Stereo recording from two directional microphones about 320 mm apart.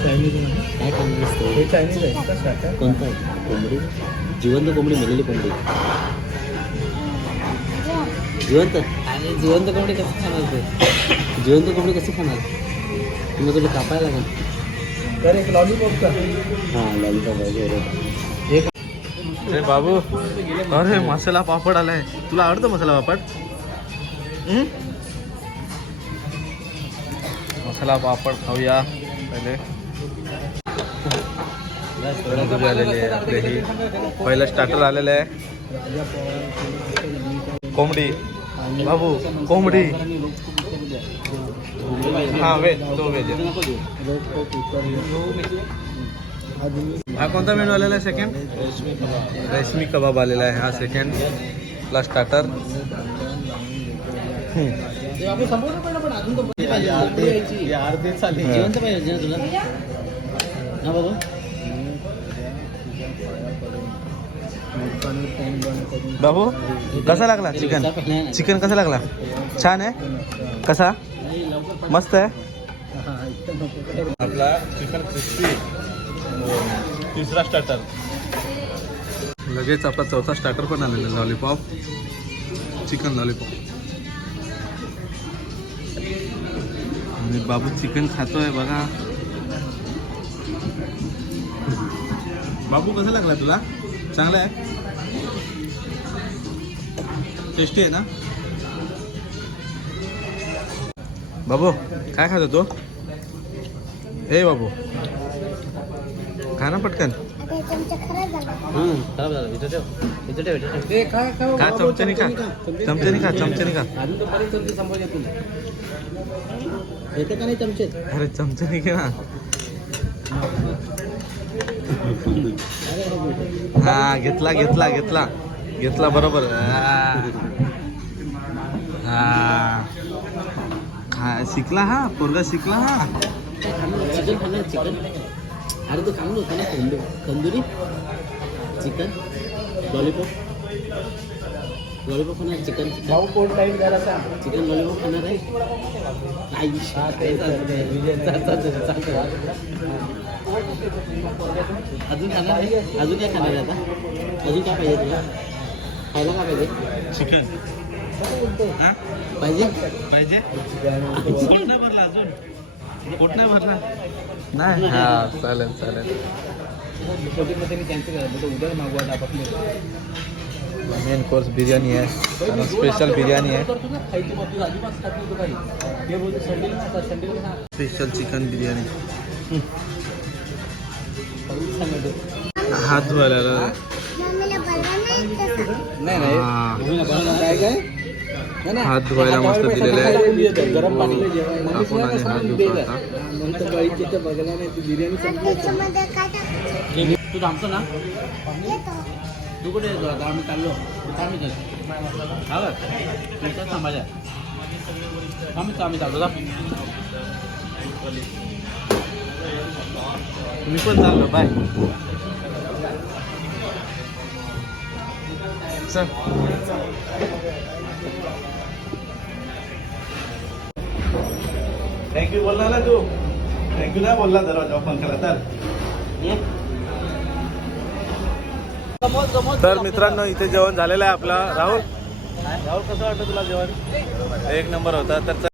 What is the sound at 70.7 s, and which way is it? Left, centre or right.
Speech, centre.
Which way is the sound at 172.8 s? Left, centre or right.
Centre.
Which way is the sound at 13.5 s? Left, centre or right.
Centre.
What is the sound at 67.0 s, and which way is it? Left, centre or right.
Speech, centre.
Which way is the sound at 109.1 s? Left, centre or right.
Centre.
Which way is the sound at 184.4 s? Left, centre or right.
Left.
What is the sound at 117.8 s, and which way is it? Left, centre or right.
A man's voice, centre.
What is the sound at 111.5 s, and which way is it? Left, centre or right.
A man's voice, centre.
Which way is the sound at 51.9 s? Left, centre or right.
Centre.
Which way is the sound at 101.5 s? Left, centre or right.
Centre.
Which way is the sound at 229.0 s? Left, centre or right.
Centre.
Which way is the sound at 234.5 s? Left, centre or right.
Centre.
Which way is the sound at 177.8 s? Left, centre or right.
Centre.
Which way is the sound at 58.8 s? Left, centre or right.
Left.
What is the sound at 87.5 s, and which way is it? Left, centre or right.
A man's voice, centre.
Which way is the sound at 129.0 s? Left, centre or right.
Centre.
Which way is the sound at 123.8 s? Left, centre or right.
Centre.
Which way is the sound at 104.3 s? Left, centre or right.
Centre.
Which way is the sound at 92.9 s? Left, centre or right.
Centre.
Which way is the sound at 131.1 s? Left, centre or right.
Centre.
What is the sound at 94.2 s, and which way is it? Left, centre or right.
Speech, centre.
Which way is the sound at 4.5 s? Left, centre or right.
Centre.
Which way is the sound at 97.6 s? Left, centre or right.
Left.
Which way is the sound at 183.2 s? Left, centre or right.
Centre.